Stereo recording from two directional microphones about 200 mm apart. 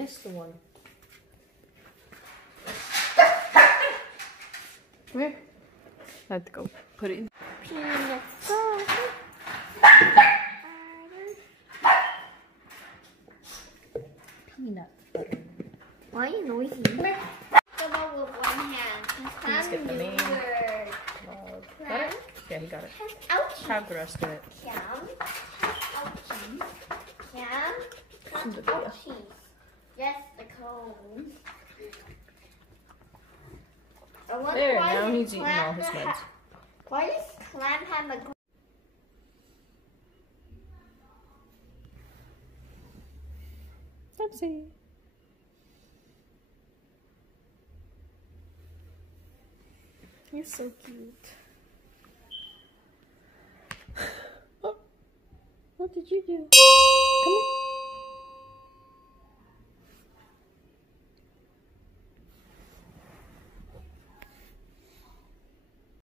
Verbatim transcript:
That's the one. Where? Let's go. Put it in. Peanut butter. Why are you noisy? Come on with one hand. Please get the main. Got it? Yeah, he got it. Have the rest of it. Yes, the cone. There, now he's eating all his meds. Why does Clam have a cone? Oopsie. He's so cute. Oh, what did you do? Come here.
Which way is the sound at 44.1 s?
35° right (ahead or behind).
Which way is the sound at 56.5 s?
Centre (ahead or behind).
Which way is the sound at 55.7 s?
30° right (ahead or behind).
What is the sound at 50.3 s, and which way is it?
Speech, 40° right (ahead or behind).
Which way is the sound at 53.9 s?
30° right (ahead or behind).